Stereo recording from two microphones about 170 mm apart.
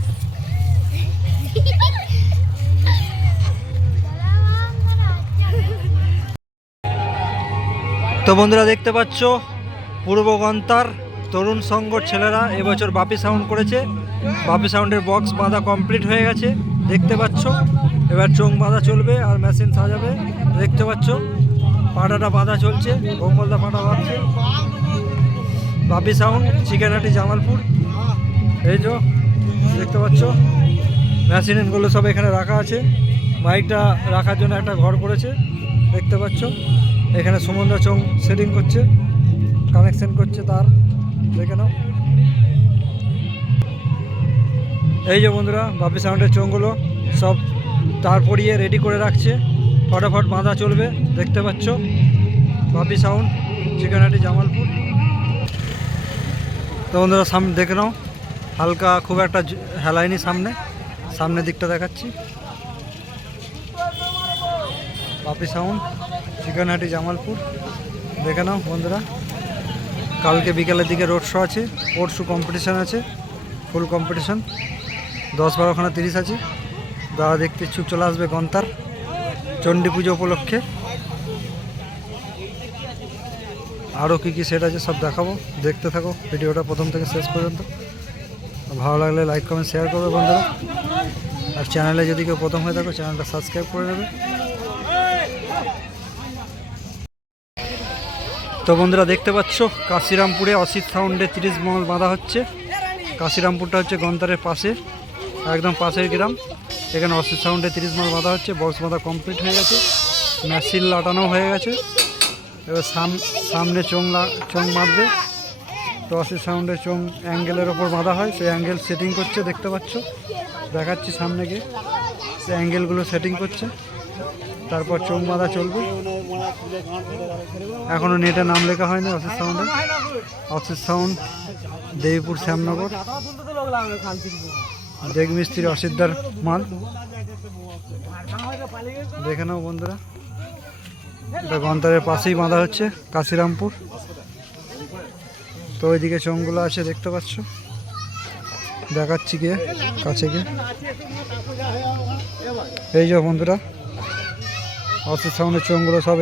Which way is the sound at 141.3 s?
10° left (ahead or behind).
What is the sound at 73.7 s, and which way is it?
A man's voice, 15° left (ahead or behind).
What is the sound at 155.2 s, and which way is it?
Speech, 10° right (ahead or behind).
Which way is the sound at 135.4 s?
5° right (ahead or behind).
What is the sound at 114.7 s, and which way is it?
Speech, 40° right (ahead or behind).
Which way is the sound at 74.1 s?
Centre (ahead or behind).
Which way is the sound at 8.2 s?
5° right (ahead or behind).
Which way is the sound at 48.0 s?
5° right (ahead or behind).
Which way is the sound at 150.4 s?
60° left (ahead or behind).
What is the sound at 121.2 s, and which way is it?
Speech, 5° left (ahead or behind).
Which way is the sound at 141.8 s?
5° right (ahead or behind).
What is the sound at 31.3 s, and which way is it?
Speech, 5° right (ahead or behind).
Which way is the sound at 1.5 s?
45° right (ahead or behind).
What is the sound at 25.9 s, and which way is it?
Speech, centre (ahead or behind).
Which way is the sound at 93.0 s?
15° left (ahead or behind).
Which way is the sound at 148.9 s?
15° right (ahead or behind).